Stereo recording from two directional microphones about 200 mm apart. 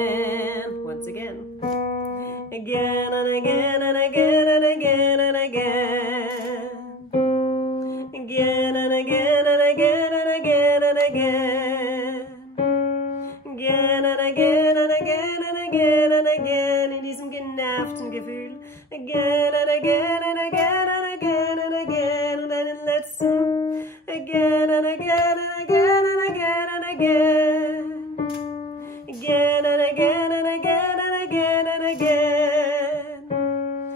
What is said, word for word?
Once again. Again and again and again and again and again. Again and again and again and again and again. Again and again and again and again and again. In diesem genervten Gefühl. Again and again and again and again and again. Und dann den letzten. Again and again and again and again and again. Again and again and again and again and again.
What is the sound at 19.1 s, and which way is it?
Music, 10° left (ahead or behind).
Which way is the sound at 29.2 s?
10° left (ahead or behind).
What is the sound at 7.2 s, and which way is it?
Music, 30° left (ahead or behind).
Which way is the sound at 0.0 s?
10° left (ahead or behind).